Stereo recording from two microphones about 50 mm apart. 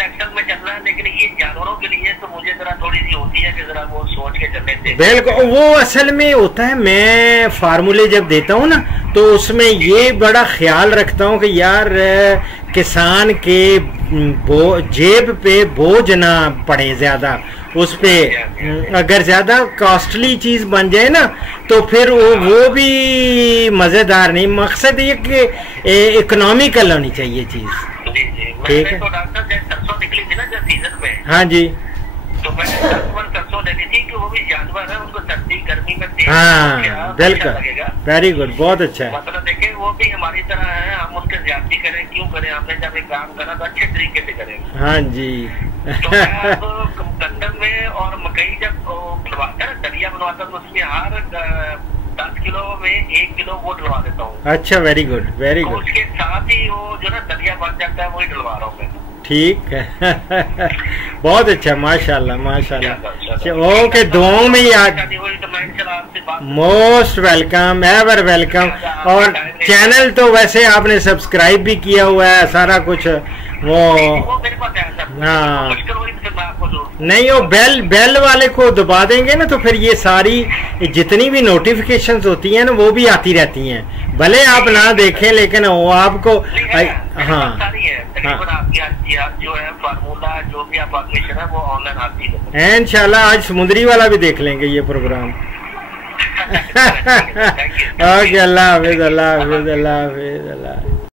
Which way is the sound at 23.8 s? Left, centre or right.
Centre.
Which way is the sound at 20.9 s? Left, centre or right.
Centre.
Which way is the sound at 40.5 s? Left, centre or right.
Centre.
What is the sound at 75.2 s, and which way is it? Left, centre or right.
A man's voice, centre.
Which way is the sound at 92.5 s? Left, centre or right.
Centre.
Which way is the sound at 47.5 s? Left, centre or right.
Centre.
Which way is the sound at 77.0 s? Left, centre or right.
Centre.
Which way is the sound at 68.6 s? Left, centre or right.
Centre.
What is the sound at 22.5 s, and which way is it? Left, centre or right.
Speech, centre.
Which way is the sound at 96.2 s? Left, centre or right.
Centre.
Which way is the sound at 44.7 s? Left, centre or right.
Centre.